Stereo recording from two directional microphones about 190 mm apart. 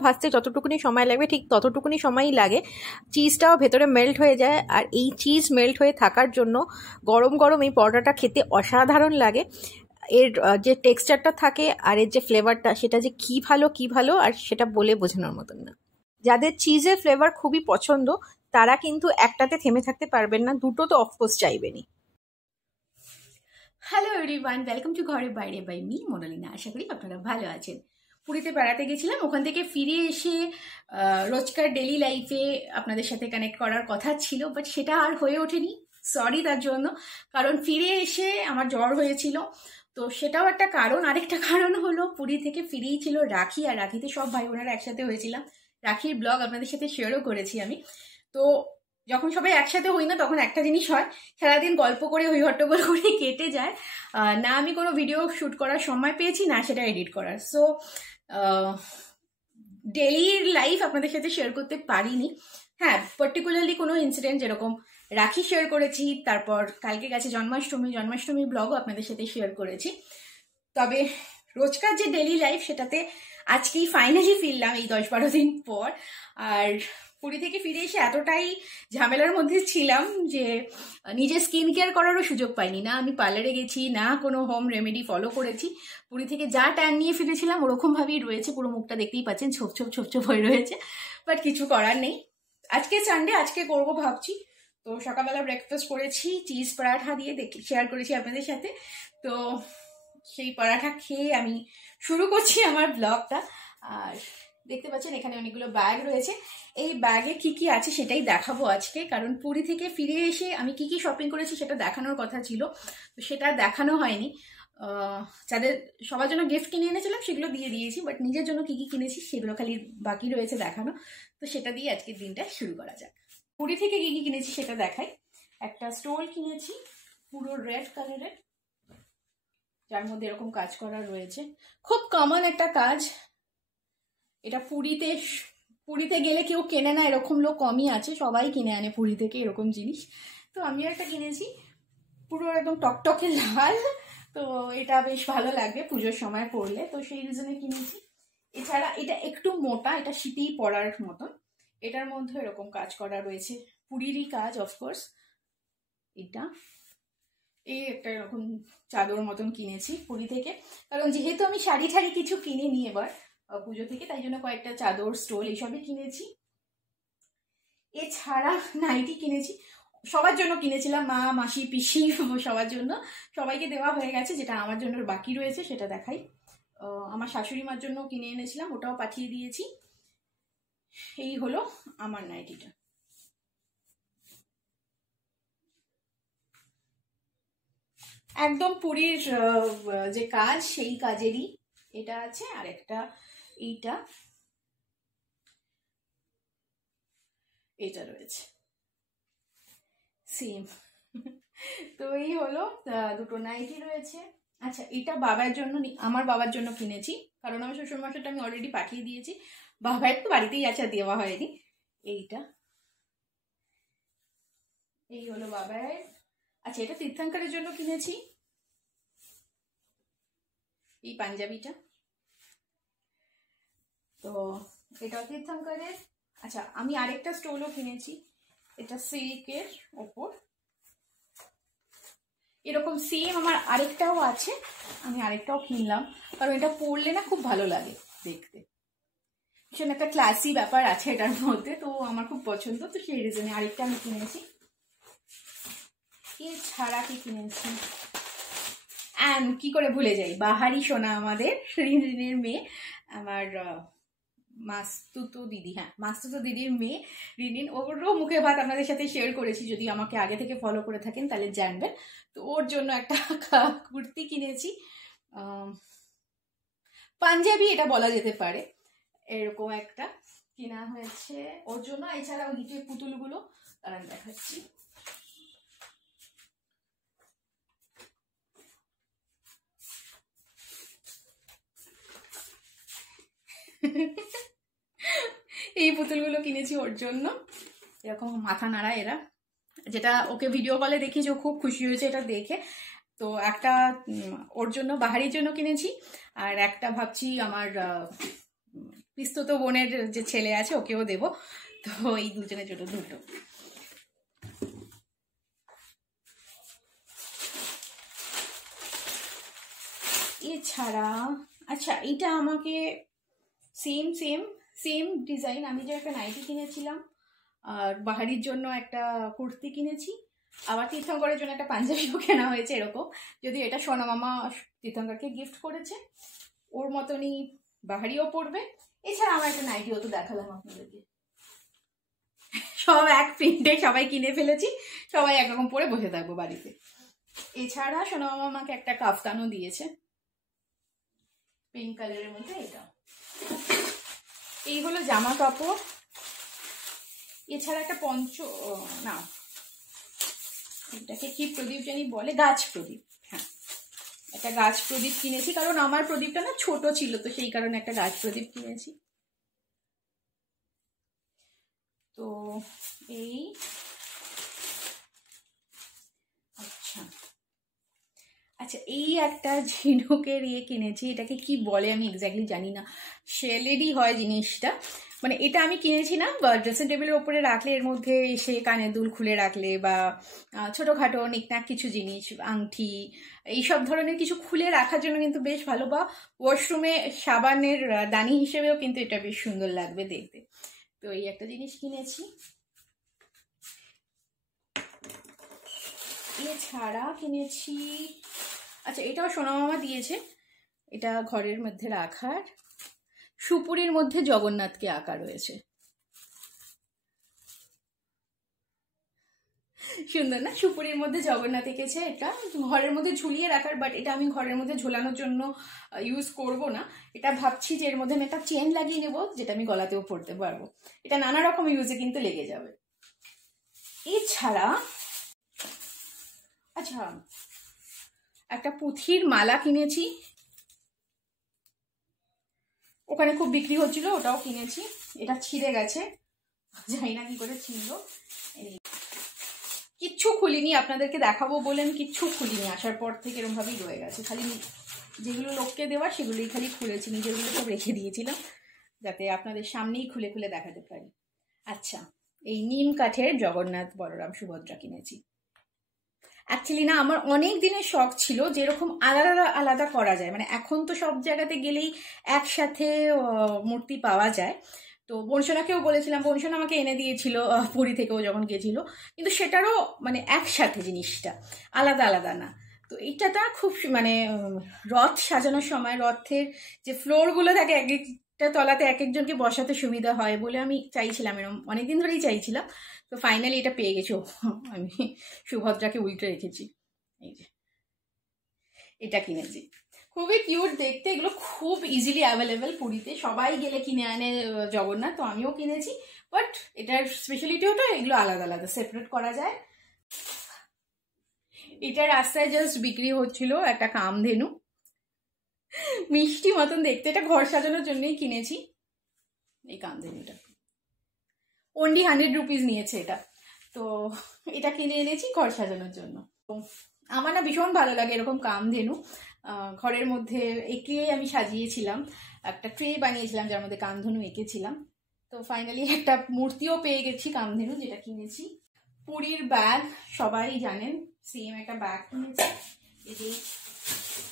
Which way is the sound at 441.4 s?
Centre (ahead or behind).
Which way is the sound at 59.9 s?
Centre (ahead or behind).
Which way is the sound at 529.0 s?
15° right (ahead or behind).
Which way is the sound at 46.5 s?
Centre (ahead or behind).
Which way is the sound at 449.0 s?
15° right (ahead or behind).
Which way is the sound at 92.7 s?
Centre (ahead or behind).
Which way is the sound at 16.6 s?
Centre (ahead or behind).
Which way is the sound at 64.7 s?
15° right (ahead or behind).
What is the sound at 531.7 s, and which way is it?
Speech, centre (ahead or behind).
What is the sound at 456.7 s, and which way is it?
A woman's voice, 15° right (ahead or behind).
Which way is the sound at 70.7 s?
Centre (ahead or behind).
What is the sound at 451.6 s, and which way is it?
Speech, centre (ahead or behind).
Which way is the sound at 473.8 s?
15° right (ahead or behind).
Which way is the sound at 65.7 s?
Centre (ahead or behind).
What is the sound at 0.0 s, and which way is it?
A woman's voice, centre (ahead or behind).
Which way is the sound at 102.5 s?
10° right (ahead or behind).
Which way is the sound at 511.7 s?
15° right (ahead or behind).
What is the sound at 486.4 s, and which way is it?
Speech, 15° left (ahead or behind).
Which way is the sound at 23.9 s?
Centre (ahead or behind).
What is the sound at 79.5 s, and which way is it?
A woman's voice, 15° right (ahead or behind).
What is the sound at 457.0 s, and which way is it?
Speech, centre (ahead or behind).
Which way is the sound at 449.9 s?
Centre (ahead or behind).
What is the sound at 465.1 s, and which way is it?
A woman's voice, centre (ahead or behind).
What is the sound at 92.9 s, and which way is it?
A woman's voice, centre (ahead or behind).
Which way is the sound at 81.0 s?
Centre (ahead or behind).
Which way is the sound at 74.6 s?
Centre (ahead or behind).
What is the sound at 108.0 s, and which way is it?
A woman's voice, centre (ahead or behind).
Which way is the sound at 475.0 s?
Centre (ahead or behind).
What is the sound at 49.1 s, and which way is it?
A woman's voice, centre (ahead or behind).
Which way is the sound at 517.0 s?
15° right (ahead or behind).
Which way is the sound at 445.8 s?
Centre (ahead or behind).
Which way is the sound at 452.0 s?
15° right (ahead or behind).